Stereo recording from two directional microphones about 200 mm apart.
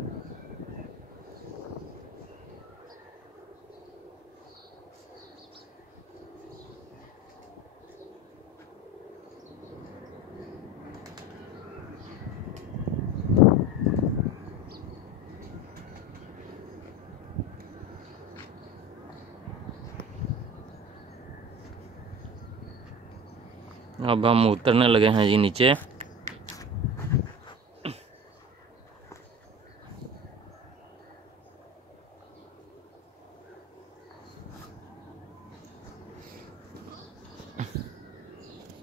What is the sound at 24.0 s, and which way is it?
Speech, 25° right (ahead or behind).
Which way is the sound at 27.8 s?
30° right (ahead or behind).